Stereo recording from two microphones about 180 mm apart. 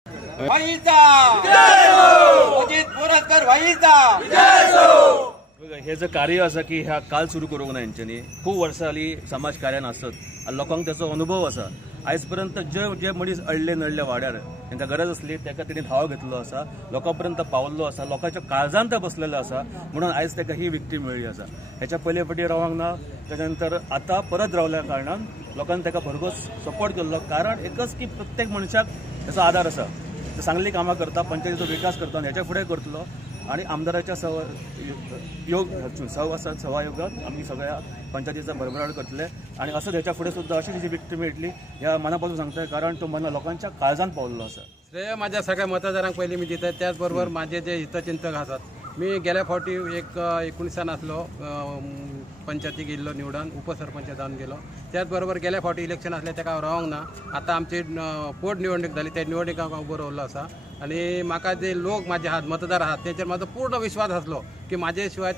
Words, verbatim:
अजित बोरासकर हे जे कार्य आसा की ह्या काल सुरू करूंक ना हेंच्यांनी खूब वर्सां जाली समाज कार्यान आसत लोकांक त्याचो अनुभव आसा आयज पर्यंत जे जे मनीस अडले नडले वाड्यार तांकां गरज आसली ताका तेणी धाव घेतलो आसा लोकां पर्यंत पावल्लो आसा लोकांच्या काळजांत ते बसलेलो आसा म्हणून आयज ताका ही विक्टी मेळ्ळी आसा हेच्या पयले फावटी रावंक ना तेच्या नंतर आतां परत रावल्या कारणान लोकांनी ताका भरघोस सपोर्ट केल्लो कारण एकच की प्रत्येक मनशाक ताचो आदार आसा तो चांगली कामां करता पंचायतीचो विकास करता आनी हेच्या फुडें करतलो आणि आमदाराच्या सव योग सहवासात सहयोगात आम्ही सगळ्या पंचायतीचा भरभराट करतले आणि असं ह्याच्या फुडें सुद्धा अशी जी विक्टी मेळटली ह्या मनापासून सांगताय कारण तो मना लोकांच्या काळजांत पावल्लो आसा श्रेय माझ्या सगळ्या मतदारांक पयलीं मी दिता त्याचबरोबर माझे जे हितचिंतक आसात मी गेल्या फावटी एक एकोणिसान आसलो पंचायतीक गेल्लो निवडून उपसरपंच जावन गेलो त्याचबरोबर गेल्या फावटी इलेक्शन आसलें ताका हांव रावंक ना आतां आमची पोटनिवडणूक जाली त्या निवडणुकांक हांव उबो रावल्लो आसा आणि म्हाका जे लोक माझे आहात मतदार आहात त्याचेर माझा पूर्ण विश्वास आसलो की माझे शिवाय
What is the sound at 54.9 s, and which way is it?
Speech, 5° right (ahead or behind).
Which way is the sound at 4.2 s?
10° right (ahead or behind).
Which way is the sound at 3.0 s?
25° right (ahead or behind).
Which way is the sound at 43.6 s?
20° right (ahead or behind).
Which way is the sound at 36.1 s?
15° right (ahead or behind).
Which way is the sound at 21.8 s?
15° right (ahead or behind).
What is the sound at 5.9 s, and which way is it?
A man's voice, 5° right (ahead or behind).